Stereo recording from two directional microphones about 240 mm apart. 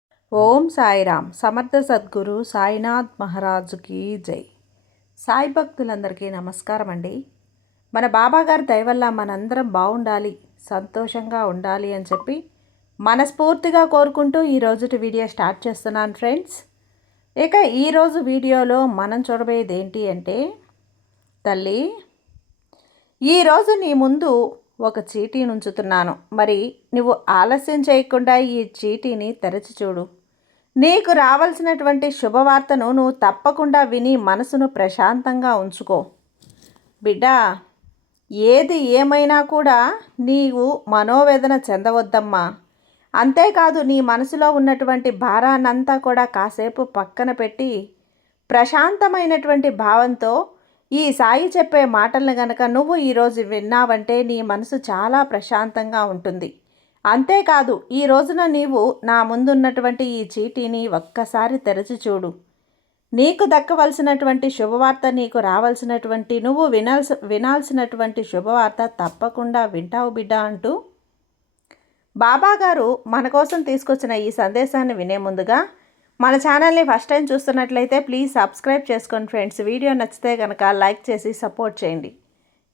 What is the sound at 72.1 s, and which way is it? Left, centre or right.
A woman's voice, centre.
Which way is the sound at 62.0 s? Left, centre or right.
Centre.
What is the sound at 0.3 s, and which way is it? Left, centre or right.
A woman's voice, centre.